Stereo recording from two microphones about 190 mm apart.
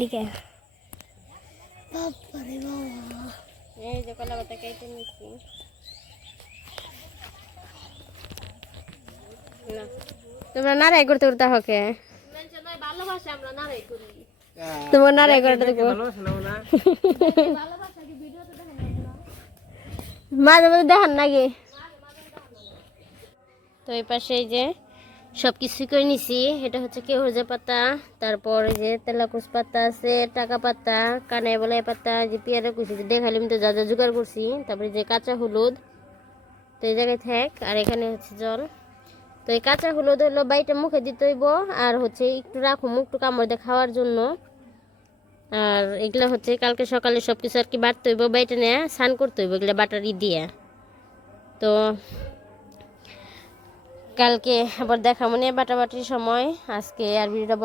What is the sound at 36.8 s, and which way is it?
A woman's voice, 15° left (ahead or behind).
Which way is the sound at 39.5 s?
15° left (ahead or behind).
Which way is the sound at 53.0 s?
5° right (ahead or behind).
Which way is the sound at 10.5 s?
15° left (ahead or behind).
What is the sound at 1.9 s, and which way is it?
Speech, 45° left (ahead or behind).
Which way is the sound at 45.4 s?
20° left (ahead or behind).